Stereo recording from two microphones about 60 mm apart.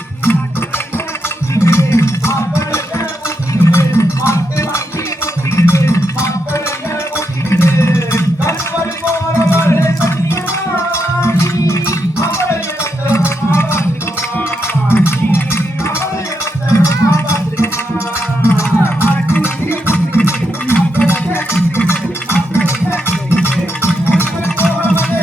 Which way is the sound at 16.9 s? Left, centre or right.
Left.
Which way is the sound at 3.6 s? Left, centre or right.
Left.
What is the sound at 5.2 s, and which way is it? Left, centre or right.
Gargling, left.